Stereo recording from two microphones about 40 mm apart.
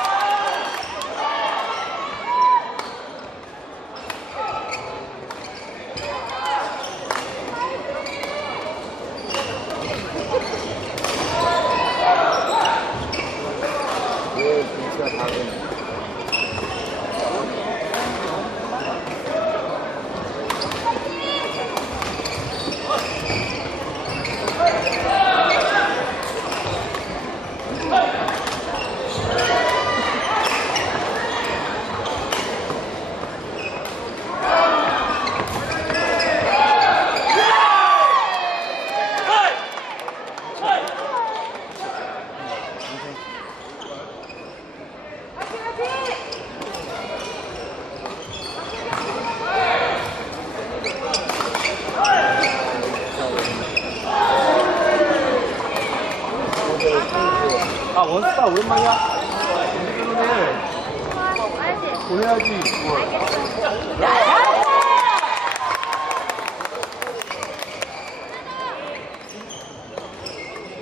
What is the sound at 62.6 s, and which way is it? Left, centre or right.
Basketball bounce, centre.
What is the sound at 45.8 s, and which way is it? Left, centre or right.
Basketball bounce, centre.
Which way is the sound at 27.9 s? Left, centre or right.
Centre.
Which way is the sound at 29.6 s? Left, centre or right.
Centre.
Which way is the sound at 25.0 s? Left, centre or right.
Left.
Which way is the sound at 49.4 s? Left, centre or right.
Left.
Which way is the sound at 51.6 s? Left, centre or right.
Centre.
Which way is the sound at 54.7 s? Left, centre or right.
Left.